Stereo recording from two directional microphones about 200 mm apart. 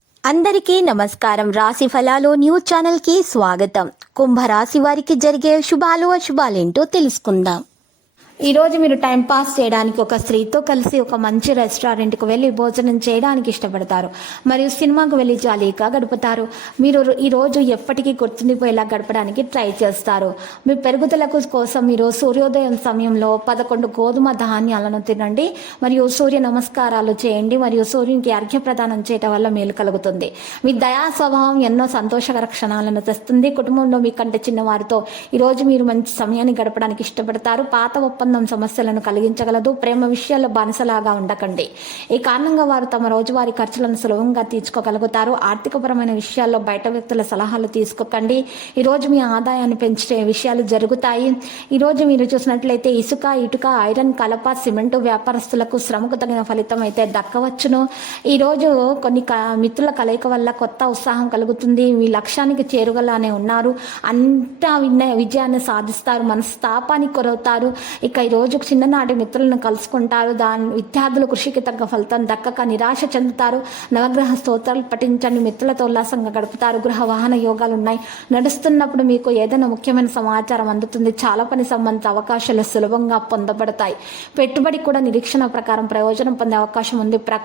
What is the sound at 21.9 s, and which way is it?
A woman's voice, 55° right (ahead or behind).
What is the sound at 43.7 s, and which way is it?
A woman's voice, 45° right (ahead or behind).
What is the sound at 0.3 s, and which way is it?
A woman's voice, 5° left (ahead or behind).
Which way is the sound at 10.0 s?
40° right (ahead or behind).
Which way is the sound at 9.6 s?
10° right (ahead or behind).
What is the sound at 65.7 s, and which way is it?
A woman's voice, 45° right (ahead or behind).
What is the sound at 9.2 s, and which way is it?
A woman's voice, 10° left (ahead or behind).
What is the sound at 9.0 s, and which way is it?
A woman's voice, 5° right (ahead or behind).